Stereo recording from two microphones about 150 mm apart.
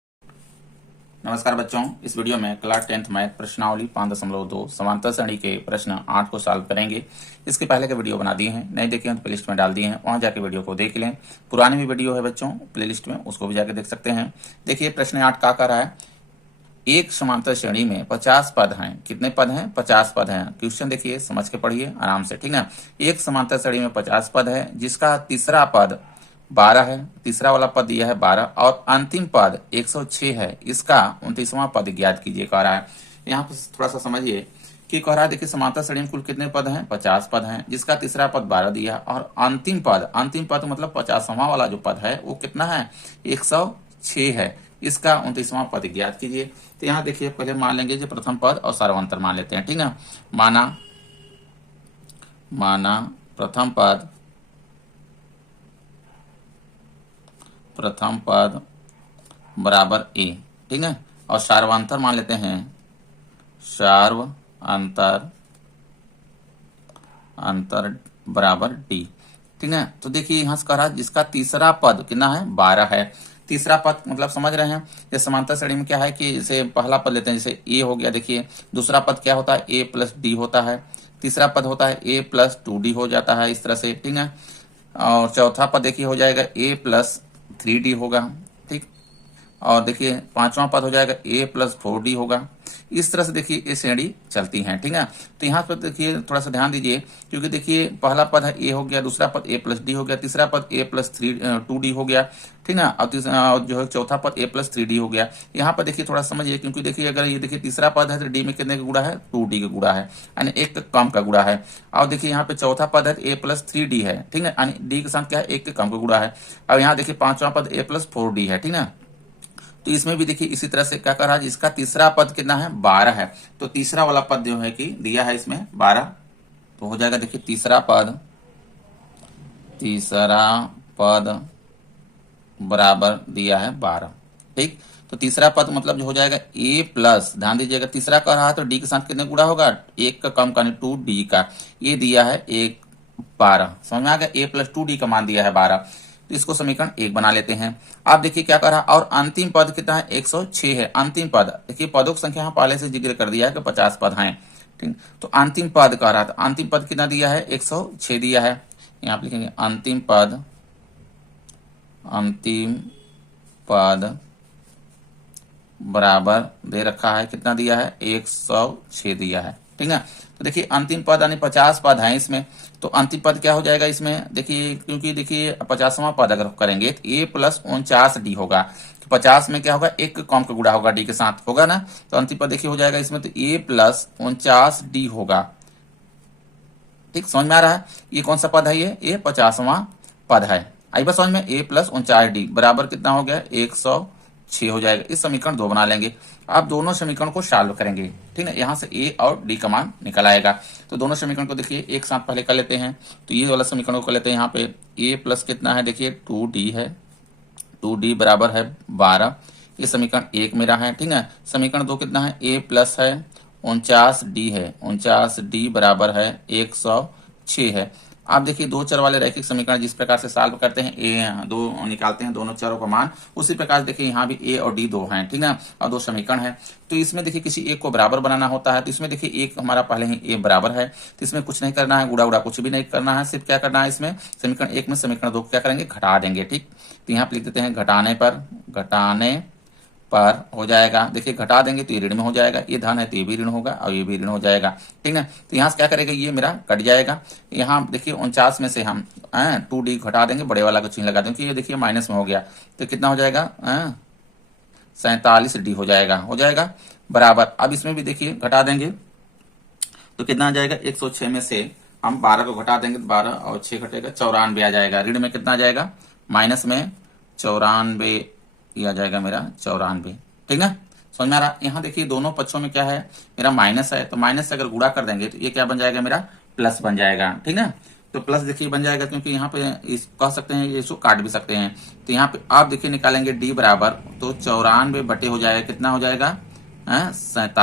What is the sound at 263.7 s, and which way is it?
Speech, 25° left (ahead or behind).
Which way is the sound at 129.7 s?
30° left (ahead or behind).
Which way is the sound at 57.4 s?
30° left (ahead or behind).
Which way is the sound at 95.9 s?
20° left (ahead or behind).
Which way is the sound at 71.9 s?
25° left (ahead or behind).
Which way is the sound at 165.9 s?
25° left (ahead or behind).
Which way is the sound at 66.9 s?
25° left (ahead or behind).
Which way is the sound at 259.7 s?
5° left (ahead or behind).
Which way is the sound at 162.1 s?
30° left (ahead or behind).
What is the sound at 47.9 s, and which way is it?
Speech, 30° left (ahead or behind).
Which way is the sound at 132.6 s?
30° left (ahead or behind).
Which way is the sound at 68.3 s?
25° left (ahead or behind).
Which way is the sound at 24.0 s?
20° left (ahead or behind).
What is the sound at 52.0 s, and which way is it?
Speech, 35° left (ahead or behind).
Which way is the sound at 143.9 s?
25° left (ahead or behind).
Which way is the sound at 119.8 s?
20° left (ahead or behind).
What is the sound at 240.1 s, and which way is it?
Speech, 25° left (ahead or behind).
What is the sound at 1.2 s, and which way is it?
Speech, 20° left (ahead or behind).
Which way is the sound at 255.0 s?
20° left (ahead or behind).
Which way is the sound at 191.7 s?
20° left (ahead or behind).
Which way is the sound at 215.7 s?
25° left (ahead or behind).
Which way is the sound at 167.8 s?
20° left (ahead or behind).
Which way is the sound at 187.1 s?
25° left (ahead or behind).